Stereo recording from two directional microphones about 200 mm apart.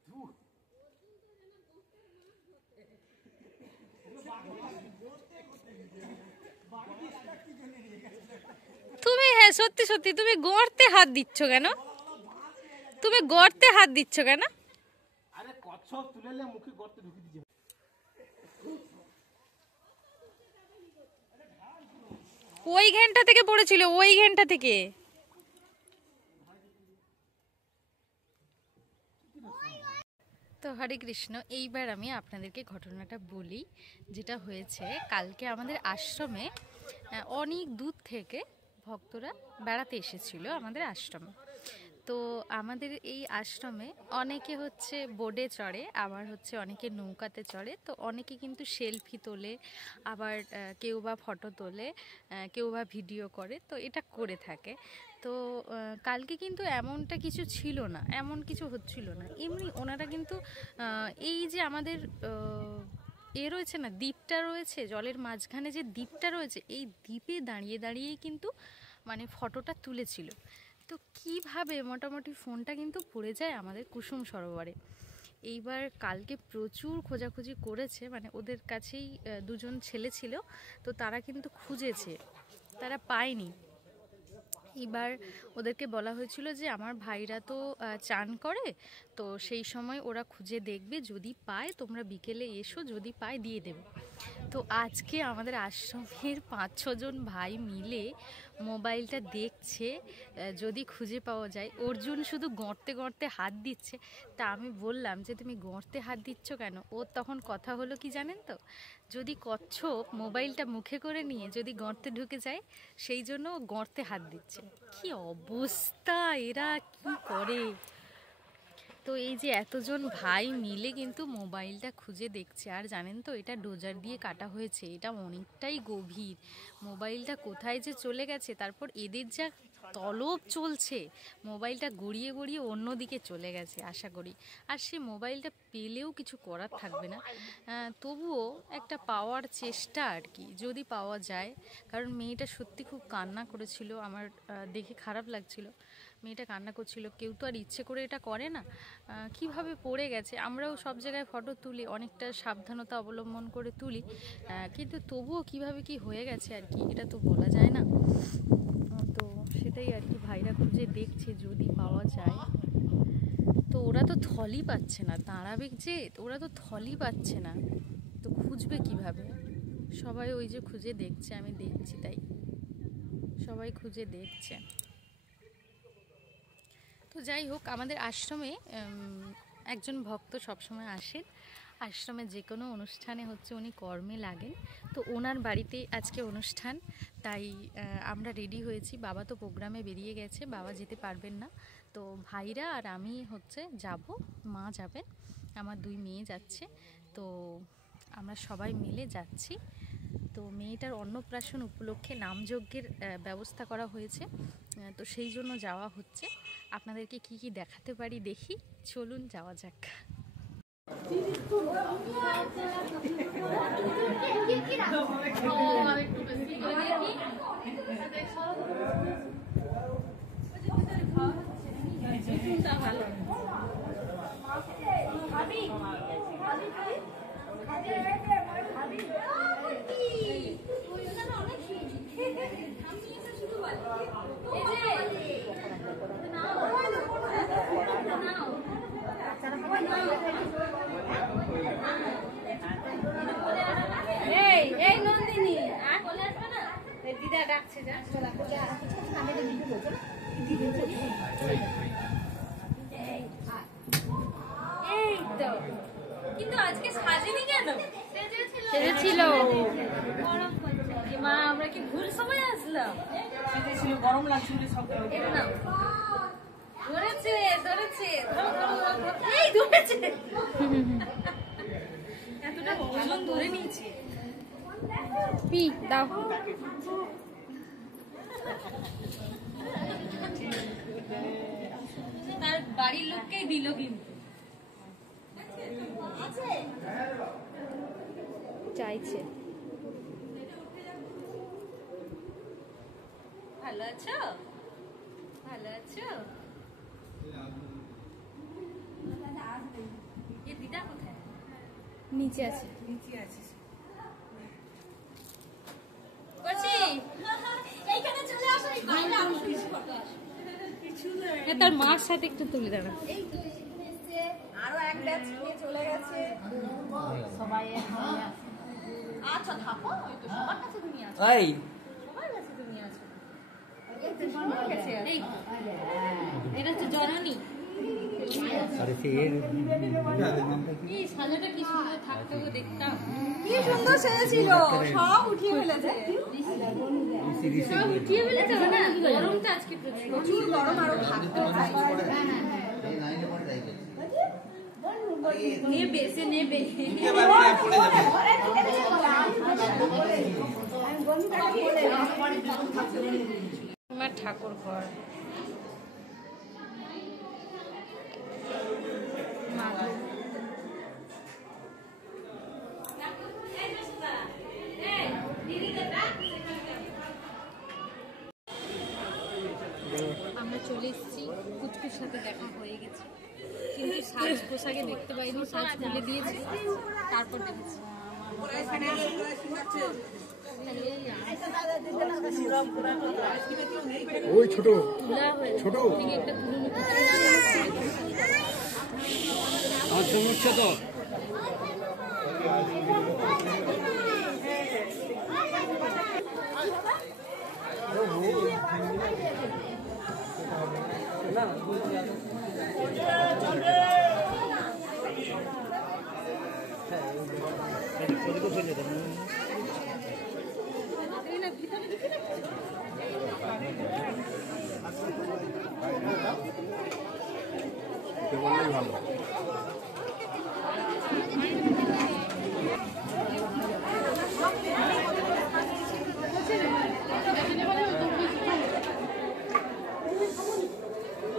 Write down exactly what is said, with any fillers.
তুমি হ্যাঁ সত্যি সত্যি তুমি গর্তে হাত দিচ্ছ কেন? তুমি গর্তে হাত দিচ্ছ কেন? আরে কচ্ছপ তুলেলে মুখে গর্তে ঢুকিয়ে দিছে। ওই ঘন্টা থেকে পড়েছিল, ওই ঘন্টা থেকে। তো হরে কৃষ্ণ, এইবার আমি আপনাদেরকে ঘটনাটা বলি যেটা হয়েছে। কালকে আমাদের আশ্রমে অনেক দূর থেকে ভক্তরা বেড়াতে এসেছিল আমাদের আশ্রমে। তো আমাদের এই আশ্রমে অনেকে হচ্ছে বোটে চড়ে, আবার হচ্ছে অনেকে নৌকাতে চড়ে। তো অনেকে কিন্তু সেলফি তোলে, আবার কেউ বা ফটো তোলে, কেউ বা ভিডিও করে, তো এটা করে থাকে। তো কালকে কিন্তু এমনটা কিছু ছিল না, এমন কিছু হচ্ছিল না। এমনি ওনারা কিন্তু এই যে আমাদের এ রয়েছে না, দ্বীপটা রয়েছে, জলের মাঝখানে যে দ্বীপটা রয়েছে, এই দ্বীপে দাঁড়িয়ে দাঁড়িয়েই কিন্তু মানে ফটোটা তুলেছিল। তো কিভাবে মোটামুটি ফোনটা কিন্তু পড়ে যায় আমাদের কুসুম সরোবরে। এইবার কালকে প্রচুর খোঁজাখুঁজি করেছে, মানে ওদের কাছেই দুজন ছেলে ছিল, তো তারা কিন্তু খুঁজেছে, তারা পায়নি। এবার ওদেরকে বলা হয়েছিল যে আমার ভাইরা তো চান করে, তো সেই সময় ওরা খুঁজে দেখবে, যদি পায় তোমরা বিকেলে এসো, যদি পায় দিয়ে দেবে। তো আজকে আমাদের আশ্রমের পাঁচ ছজন ভাই মিলে মোবাইলটা দেখছে যদি খুঁজে পাওয়া যায়। অর্জুন শুধু গর্তে গর্তে হাত দিচ্ছে। তা আমি বললাম যে তুমি গর্তে হাত দিচ্ছ কেন? ওর তখন কথা হলো কি জানেন তো, যদি কচ্ছপ মোবাইলটা মুখে করে নিয়ে যদি গর্তে ঢুকে যায়, সেই জন্য ও গর্তে হাত দিচ্ছে। কি অবস্থা, এরা কি করে! তো এই যে এতজন ভাই মিলে কিন্তু মোবাইলটা খুঁজে দেখছে। আর জানেন তো, এটা ডোজার দিয়ে কাটা হয়েছে, এটা অনেকটাই গভীর। মোবাইলটা কোথায় যে চলে গেছে, তারপর এদের যা তলব চলছে, মোবাইলটা গড়িয়ে গড়িয়ে অন্যদিকে চলে গেছে আশা করি। আর সে মোবাইলটা পেলেও কিছু করার থাকবে না, তবুও একটা পাওয়ার চেষ্টা আর কি, যদি পাওয়া যায়। কারণ মেয়েটা সত্যি খুব কান্না করেছিল, আমার দেখে খারাপ লাগছিল। মেয়েটা কান্না করছিল, কেউ তো আর ইচ্ছে করে এটা করে না। কিভাবে পড়ে গেছে, আমরাও সব জায়গায় ফটো তুলি, অনেকটা সাবধানতা অবলম্বন করে তুলি, কিন্তু তবুও কিভাবে কি হয়ে গেছে আর কি, এটা তো বলা যায় না। তো সেটাই আর কি, ভাইরা খুঁজে দেখছে যদি পাওয়া যায়। তো ওরা তো থলি পাচ্ছে না, দাঁড়াবে যে, ওরা তো থলি পাচ্ছে না, তো খুঁজবে কিভাবে? সবাই ওই যে খুঁজে দেখছে, আমি দেখছি, তাই সবাই খুঁজে দেখছে। তো যাই হোক, আমাদের আশ্রমে একজন ভক্ত সবসময় আসেন, আশ্রমে যে কোনো অনুষ্ঠানে হচ্ছে উনি কর্মে লাগেন। তো ওনার বাড়িতে আজকে অনুষ্ঠান, তাই আমরা রেডি হয়েছি। বাবা তো প্রোগ্রামে বেরিয়ে গেছে, বাবা যেতে পারবেন না। তো ভাইরা আর আমি হচ্ছে যাব, মা যাবেন, আমার দুই মেয়ে যাচ্ছে। তো আমরা সবাই মিলে যাচ্ছি। তো মেয়েটার অন্নপ্রাশন উপলক্ষে নামযজ্ঞের ব্যবস্থা করা হয়েছে, তো সেই জন্য যাওয়া হচ্ছে। আপনাদেরকে কি কি দেখাতে পারি দেখি, চলুন যাওয়া যাক। দিদা ডাকছে যা চলা যা আমি তো দিদি বলছো দিদি বলছো এই তো কিন্তু আজকে সাজেনি কেন সেজেছিল গরম করছে মা আমরা কি ভুল সময় আসলাম সেজেছিল গরম লাগছিল সব এটা না ধরেছে ধরেছে এই ধরেছে এতটা ওজন ধরে নিয়েছে পি দাও তার বাড়ির লোককেই দিল কিন্তু চাইছে ভালো আছো ভালো আছো এ দিদা কোথায় নিচে আছে নিচে আছে তার মার সাথে একটু তুলে দাঁড়া আরো এক ব্যাচ নিয়ে চলে গেছে সবাই আচ্ছা থাকো ওই তো সবার কাছে তুমি আছো এই সবার কাছে তুমি আছো এই এটা হচ্ছে জননী আরে ফের এই সাজাটা কি সুন্দর থাকতো গো দেখতাম কি সুন্দর সেজেছিল সব উঠিয়ে ফেলেছে সব উঠিয়ে ফেলেছে না গরমটা আজকে প্রচুর গরম আরো থাকতে চাই এই লাইনে পড়ে যাই নে বেসে নে বে কে বাড়ি পড়ে যাবে আমি গন্ধটা পড়ে আমার ঠাকুর থাকতে আমার ঠাকুর ঘর আমরা চলে এসেছি কুচকুর সাথে দেখা হয়ে গেছে কিন্তু সাজ পোশাকে দেখতে পাইনি সাজ খুলে দিয়েছে তারপর দেখেছি ওই ছোট ছোট একটা আমার সমস্যা তো ভালো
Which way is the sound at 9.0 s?
Centre (ahead or behind).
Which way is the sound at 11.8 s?
30° right (ahead or behind).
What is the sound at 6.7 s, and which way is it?
Chatter, 40° right (ahead or behind).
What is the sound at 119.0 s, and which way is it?
Speech, 5° left (ahead or behind).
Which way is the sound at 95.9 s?
5° left (ahead or behind).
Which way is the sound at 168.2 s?
5° left (ahead or behind).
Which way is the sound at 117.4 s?
5° left (ahead or behind).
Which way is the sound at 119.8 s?
Centre (ahead or behind).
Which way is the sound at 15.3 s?
Centre (ahead or behind).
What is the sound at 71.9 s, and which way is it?
Speech, 5° left (ahead or behind).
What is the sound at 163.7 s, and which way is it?
Speech, 5° left (ahead or behind).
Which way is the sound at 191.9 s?
5° left (ahead or behind).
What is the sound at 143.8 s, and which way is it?
Speech, centre (ahead or behind).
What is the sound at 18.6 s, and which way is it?
Hoot, 50° right (ahead or behind).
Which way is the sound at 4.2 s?
35° right (ahead or behind).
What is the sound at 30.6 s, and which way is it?
Speech, centre (ahead or behind).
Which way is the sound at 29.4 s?
45° right (ahead or behind).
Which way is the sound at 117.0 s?
10° right (ahead or behind).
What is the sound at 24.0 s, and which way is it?
A woman's voice, centre (ahead or behind).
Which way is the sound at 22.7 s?
Centre (ahead or behind).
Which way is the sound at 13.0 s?
5° left (ahead or behind).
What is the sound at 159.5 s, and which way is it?
Speech, 10° left (ahead or behind).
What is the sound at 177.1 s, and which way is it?
Speech, 5° left (ahead or behind).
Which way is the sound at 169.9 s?
5° left (ahead or behind).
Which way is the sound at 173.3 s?
5° left (ahead or behind).